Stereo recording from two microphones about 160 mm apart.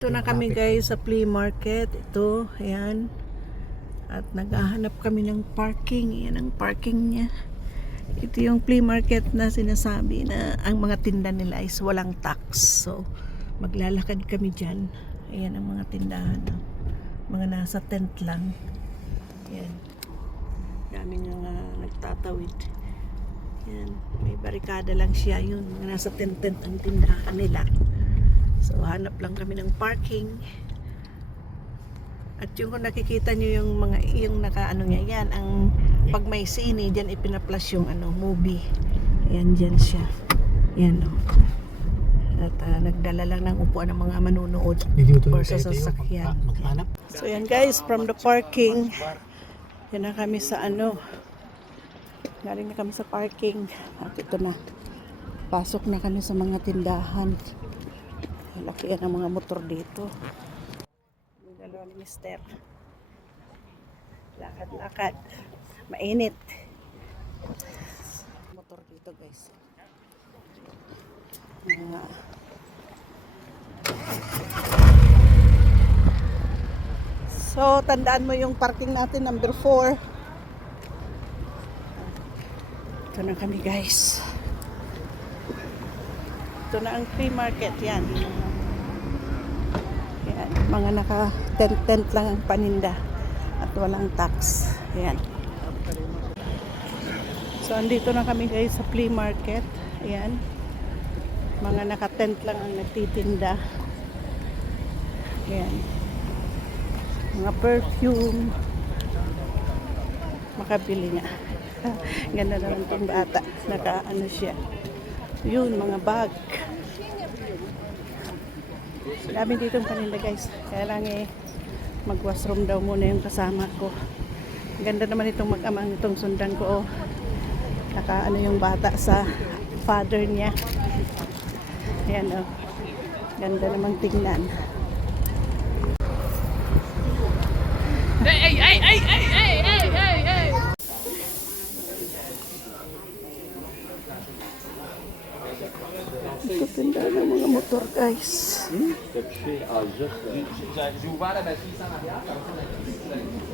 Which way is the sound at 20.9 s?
5° left (ahead or behind).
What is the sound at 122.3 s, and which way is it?
Speech, 5° left (ahead or behind).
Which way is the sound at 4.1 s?
15° left (ahead or behind).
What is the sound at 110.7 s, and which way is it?
Speech, 10° left (ahead or behind).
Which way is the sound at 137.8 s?
5° left (ahead or behind).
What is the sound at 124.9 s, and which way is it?
Speech, 10° left (ahead or behind).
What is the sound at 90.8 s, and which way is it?
A woman's voice, 20° right (ahead or behind).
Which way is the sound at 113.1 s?
25° left (ahead or behind).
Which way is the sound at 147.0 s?
25° left (ahead or behind).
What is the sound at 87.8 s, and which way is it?
Speech, 5° right (ahead or behind).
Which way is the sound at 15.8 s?
15° left (ahead or behind).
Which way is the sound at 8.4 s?
Centre (ahead or behind).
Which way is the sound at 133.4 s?
20° left (ahead or behind).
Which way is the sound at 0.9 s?
30° left (ahead or behind).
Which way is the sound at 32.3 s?
Centre (ahead or behind).